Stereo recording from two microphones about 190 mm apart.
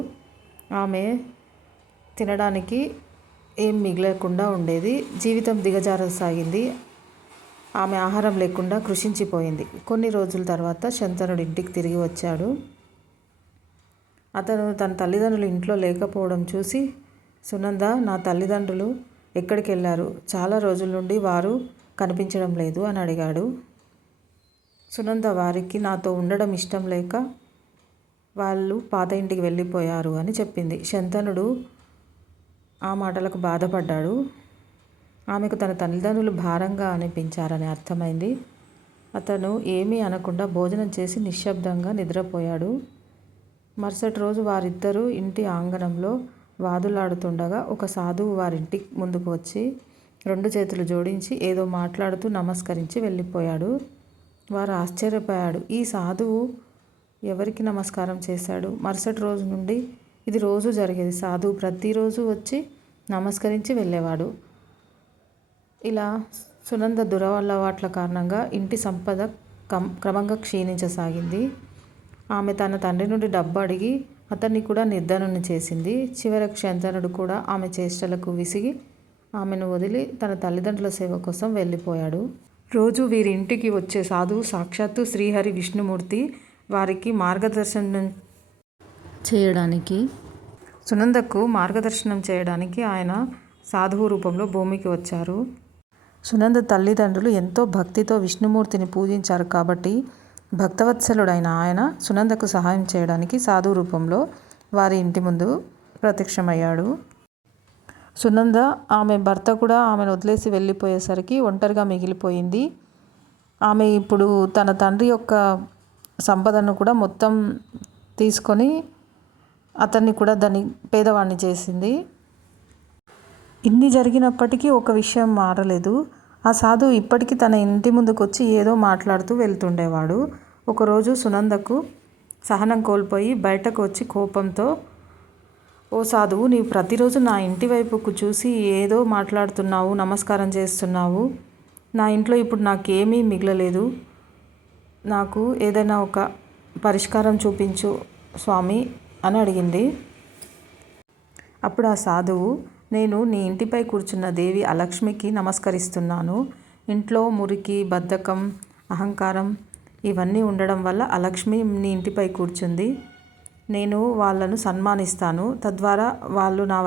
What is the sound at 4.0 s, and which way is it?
A woman's voice, 10° right (ahead or behind).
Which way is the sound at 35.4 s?
15° right (ahead or behind).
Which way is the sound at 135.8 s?
10° right (ahead or behind).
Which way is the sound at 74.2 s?
10° right (ahead or behind).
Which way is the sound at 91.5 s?
5° right (ahead or behind).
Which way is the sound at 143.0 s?
10° right (ahead or behind).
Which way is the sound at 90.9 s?
Centre (ahead or behind).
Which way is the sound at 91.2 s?
15° right (ahead or behind).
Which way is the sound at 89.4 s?
25° right (ahead or behind).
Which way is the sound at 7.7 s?
15° right (ahead or behind).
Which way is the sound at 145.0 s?
5° right (ahead or behind).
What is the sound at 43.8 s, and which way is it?
A woman's voice, 10° right (ahead or behind).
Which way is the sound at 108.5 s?
30° right (ahead or behind).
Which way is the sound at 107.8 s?
25° right (ahead or behind).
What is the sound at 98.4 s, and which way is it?
A woman's voice, 5° right (ahead or behind).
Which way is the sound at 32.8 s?
10° right (ahead or behind).